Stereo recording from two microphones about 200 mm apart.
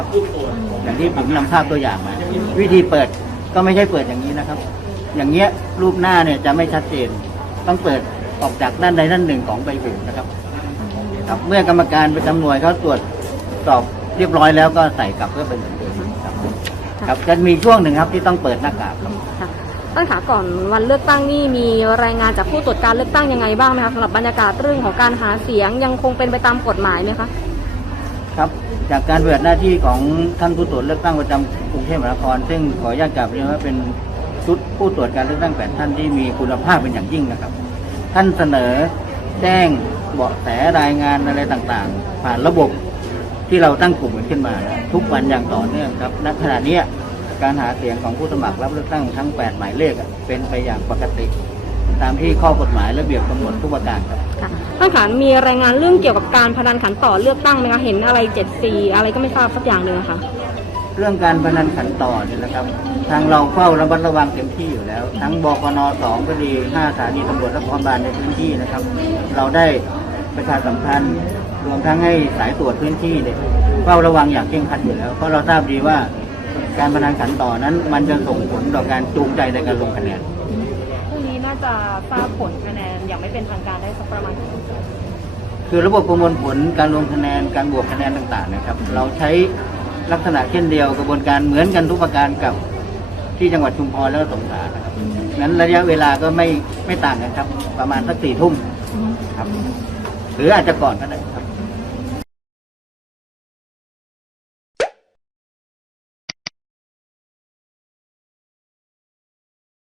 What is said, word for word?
อย่างที่ผมนำภาพตัวอย่างมาวิธีเปิดก็ไม่ใช่เปิดอย่างนี้นะครับอย่างเงี้ยรูปหน้าเนี่ยจะไม่ชัดเจนต้องเปิดออกจากด้านใดด้านหนึ่งของใบหูนะครับครับเมื่อกรรมการประจำหน่วยเขาตรวจสอบเรียบร้อยแล้วก็ใส่กลับเพื่อเป็นเหมือนเดิมครับครับจะมีช่วงหนึ่งครับที่ต้องเปิดหน้ากากครับท่านคะก่อนวันเลือกตั้งนี่มีรายงานจากผู้ตรวจการเลือกตั้งยังไงบ้างไหมคะสำหรับบรรยากาศเรื่องของการหาเสียงยังคงเป็นไปตามกฎหมายไหมคะครับจากการปฏิบัติหน้าที่ของท่านผู้ตรวจเลือกตั้งประจำกรุงเทพมหานครซึ่งขออนุญาตกล่าวเรียนว่าเป็นชุดผู้ตรวจการเลือกตั้งแปดท่านที่มีคุณภาพเป็นอย่างยิ่งนะครับท่านเสนอแจ้งเบาะแสรายงานอะไรต่างๆผ่านระบบที่เราตั้งกลุ่มขึ้นมาทุกวันอย่างต่อเนื่องครับณขณะนี้การหาเสียงของผู้สมัครรับเลือกตั้งทั้งแปดหมายเลขเป็นไปอย่างปกติตามที่ข้อกฎหมายระเบียบกำหนดทุกประการครับท่านคะมีรายงานเรื่องเกี่ยวกับการพนันขันต่อเลือกตั้งไหมคะเห็นอะไรเจ็ดสี่อะไรก็ไม่ทราบสักอย่างเลยค่ะเรื่องการพนันขันต่อเนี่ยนะครับทางเราเฝ้าระมัดระวังเต็มที่อยู่แล้วทั้งบกน.สองก็ดีห้าสถานีตำรวจนครบาลในพื้นที่นะครับเราได้ประชาสัมพันธ์รวมทั้งให้สายตรวจพื้นที่เนี่ยเฝ้าระวังอย่างเคร่งครัดอยู่แล้วเพราะเราทราบดีว่าการพนันขันต่อนั้นมันจะส่งผลต่อการจูงใจในการลงคะแนนพรุ่งนี้น่าจะทราบผลคะแนนอย่างไม่เป็นทางการได้สักประมาณคือระบบประมวลผลการลงคะแนนการบวกคะแนนต่างๆนะครับเราใช้ลักษณะเช่นเดียวกระบวนการเหมือนกันทุกประการกับที่จังหวัดชุมพรและสงขลานะครับนั้นระยะเวลาก็ไม่ไม่ต่างกันครับประมาณสักสี่ทุ่มครับหรืออาจจะก่อนก็ได้ครับ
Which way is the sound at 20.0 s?
20° left (ahead or behind).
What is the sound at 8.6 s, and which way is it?
Speech, centre (ahead or behind).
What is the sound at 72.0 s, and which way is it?
A man's voice, 10° left (ahead or behind).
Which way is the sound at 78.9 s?
5° left (ahead or behind).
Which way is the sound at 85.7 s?
5° left (ahead or behind).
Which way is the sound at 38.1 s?
5° left (ahead or behind).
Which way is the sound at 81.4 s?
25° left (ahead or behind).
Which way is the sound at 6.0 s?
5° left (ahead or behind).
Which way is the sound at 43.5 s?
5° left (ahead or behind).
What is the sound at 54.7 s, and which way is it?
A woman's voice, 25° left (ahead or behind).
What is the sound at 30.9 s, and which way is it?
Speech, 5° left (ahead or behind).